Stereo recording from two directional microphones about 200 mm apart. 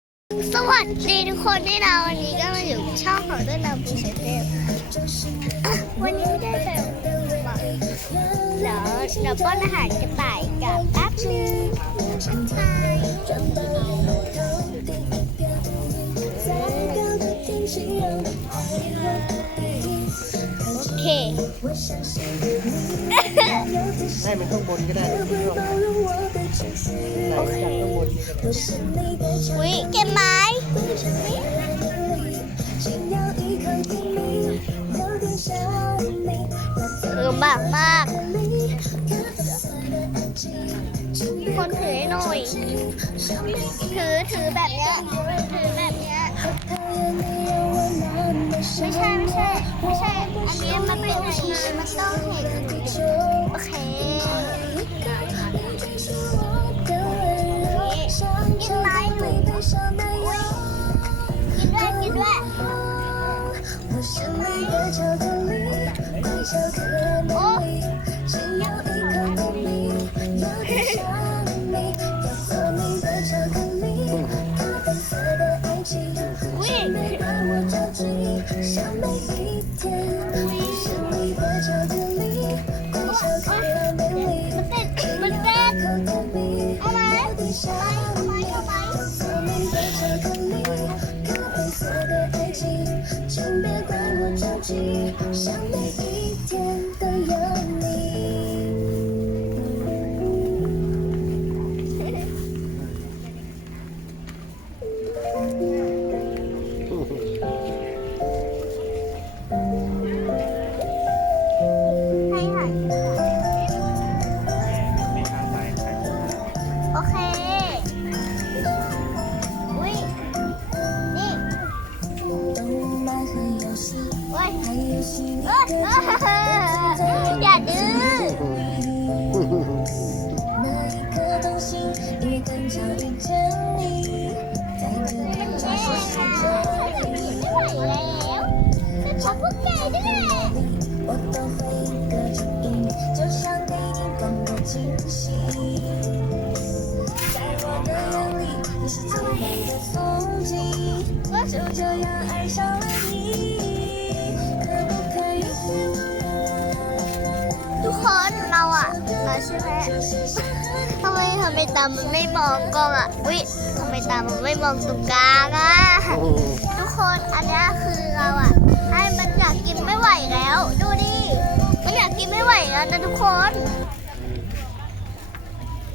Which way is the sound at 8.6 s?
Centre (ahead or behind).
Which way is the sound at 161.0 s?
15° right (ahead or behind).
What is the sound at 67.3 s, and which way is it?
A child's voice, 25° right (ahead or behind).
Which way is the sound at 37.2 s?
5° right (ahead or behind).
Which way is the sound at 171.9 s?
25° right (ahead or behind).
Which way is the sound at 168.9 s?
10° right (ahead or behind).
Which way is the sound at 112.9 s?
20° left (ahead or behind).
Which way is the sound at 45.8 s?
40° right (ahead or behind).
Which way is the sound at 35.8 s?
15° left (ahead or behind).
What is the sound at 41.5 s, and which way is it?
Speech, 10° right (ahead or behind).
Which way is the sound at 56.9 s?
15° left (ahead or behind).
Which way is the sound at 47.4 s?
15° left (ahead or behind).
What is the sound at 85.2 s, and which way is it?
Music, 25° right (ahead or behind).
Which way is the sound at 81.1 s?
15° left (ahead or behind).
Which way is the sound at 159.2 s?
10° right (ahead or behind).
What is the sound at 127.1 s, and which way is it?
Children playing, 20° right (ahead or behind).